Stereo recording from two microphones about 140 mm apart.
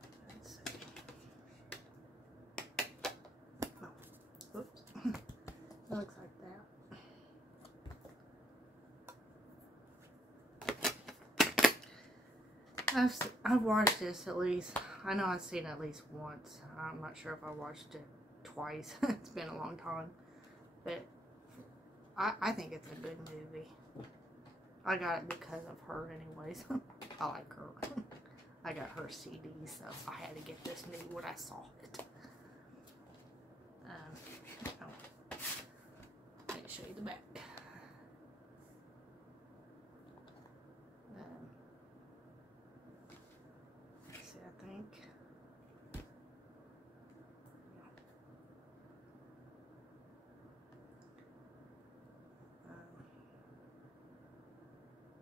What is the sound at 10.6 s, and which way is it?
Typewriter, 5° left (ahead or behind).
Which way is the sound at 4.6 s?
Centre (ahead or behind).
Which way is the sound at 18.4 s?
Centre (ahead or behind).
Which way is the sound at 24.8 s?
Centre (ahead or behind).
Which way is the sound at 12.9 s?
Centre (ahead or behind).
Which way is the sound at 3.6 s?
25° right (ahead or behind).